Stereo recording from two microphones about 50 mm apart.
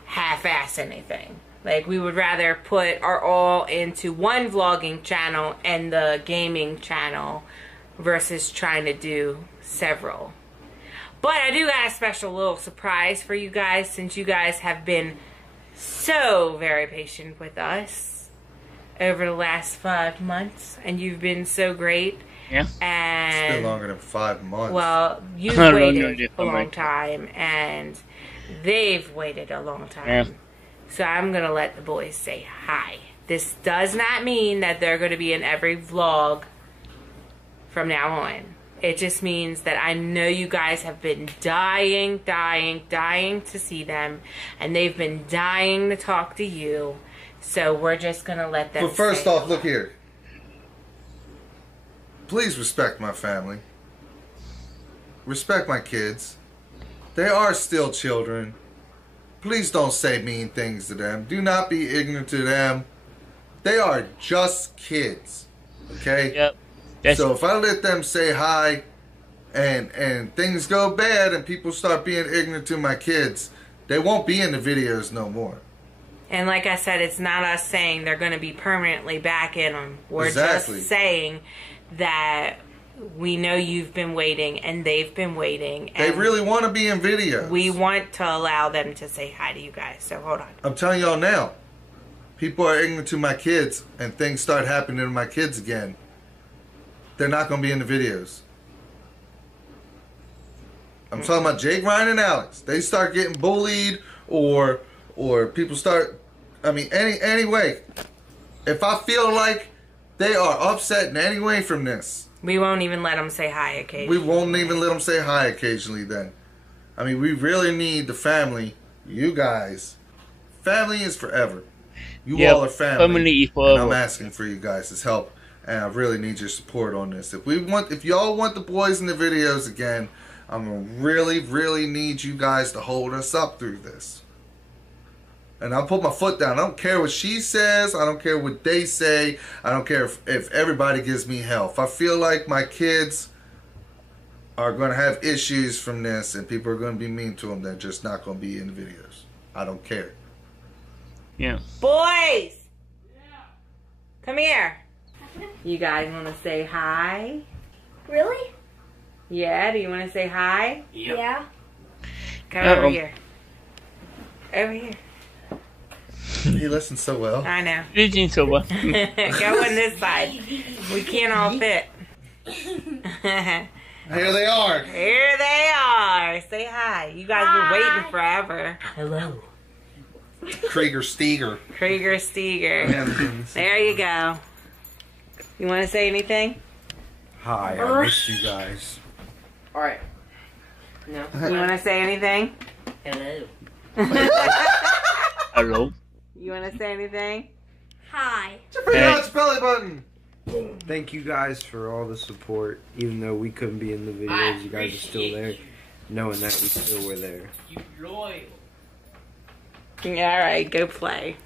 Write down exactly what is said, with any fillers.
half-ass anything. Like, we would rather put our all into one vlogging channel and the gaming channel versus trying to do several. But I do got a special little surprise for you guys, since you guys have been so very patient with us over the last five months, and you've been so great. Yeah. And it's been longer than five months. Well, you've waited a long time, and they've waited a long time. Yeah. So I'm going to let the boys say hi. This does not mean that they're going to be in every vlog from now on. It just means that I know you guys have been dying, dying, dying to see them. And they've been dying to talk to you. So we're just going to let them. But first off, look here. Please respect my family. Respect my kids. They are still children. Please don't say mean things to them. Do not be ignorant to them. They are just kids. Okay? Yep. That's so if I let them say hi and and things go bad and people start being ignorant to my kids, they won't be in the videos no more. And like I said, it's not us saying they're going to be permanently back in them. We're exactly. just saying that we know you've been waiting and they've been waiting. And they really want to be in videos. We want to allow them to say hi to you guys. So hold on. I'm telling y'all now, people are ignorant to my kids and things start happening to my kids again. They're not going to be in the videos. I'm mm-hmm. talking about Jake, Ryan, and Alex. They start getting bullied or or people start, I mean, any anyway, if I feel like they are upset in any way from this, we won't even let them say hi occasionally. We won't even let them say hi occasionally then. I mean, we really need the family, you guys. Family is forever. You yep. all are family. family and I'm asking for you guys' help. And I really need your support on this. If we want, if y'all want the boys in the videos again, I'm gonna really, really need you guys to hold us up through this. And I'll put my foot down. I don't care what she says. I don't care what they say. I don't care if, if everybody gives me hell. If I feel like my kids are gonna have issues from this and people are gonna be mean to them, they're just not gonna be in the videos. I don't care. Yeah. Boys! Yeah. Come here. You guys want to say hi? Really? Yeah, do you want to say hi? Yep. Yeah. Come uh-oh. over here. Over here. He listens so well. I know. He listens so well. Go on this side. We can't all fit. Here they are. Here they are. Say hi. You guys hi. been waiting forever. Hello. Krieger Steger. Krieger Steger. There you go. You want to say anything? Hi, I miss you guys. Alright. No. You want to say anything? Hello. Hello. You want to say anything? Hi. Hey. Belly button. Thank you guys for all the support. Even though we couldn't be in the videos, you guys are still there. Knowing that we still were there. You loyal. Yeah, alright, go play.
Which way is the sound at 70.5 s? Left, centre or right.
Centre.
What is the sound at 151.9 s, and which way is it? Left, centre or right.
A woman's voice, centre.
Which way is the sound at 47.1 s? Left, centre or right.
Centre.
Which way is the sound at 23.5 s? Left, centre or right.
Centre.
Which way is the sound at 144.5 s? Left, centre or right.
Centre.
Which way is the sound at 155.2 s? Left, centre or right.
Right.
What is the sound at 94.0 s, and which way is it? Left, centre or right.
Speech, centre.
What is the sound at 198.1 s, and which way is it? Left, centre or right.
Speech, centre.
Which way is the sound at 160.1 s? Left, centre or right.
Right.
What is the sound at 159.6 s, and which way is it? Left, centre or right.
A woman's voice, right.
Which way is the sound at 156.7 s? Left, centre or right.
Centre.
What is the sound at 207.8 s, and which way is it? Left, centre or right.
Speech, right.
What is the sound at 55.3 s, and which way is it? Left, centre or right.
Speech, centre.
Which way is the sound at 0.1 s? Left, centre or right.
Centre.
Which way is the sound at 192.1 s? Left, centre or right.
Centre.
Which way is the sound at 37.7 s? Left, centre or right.
Centre.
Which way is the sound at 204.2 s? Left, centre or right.
Right.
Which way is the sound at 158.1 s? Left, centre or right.
Right.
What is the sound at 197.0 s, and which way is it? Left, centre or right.
Speech, centre.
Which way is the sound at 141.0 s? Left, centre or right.
Centre.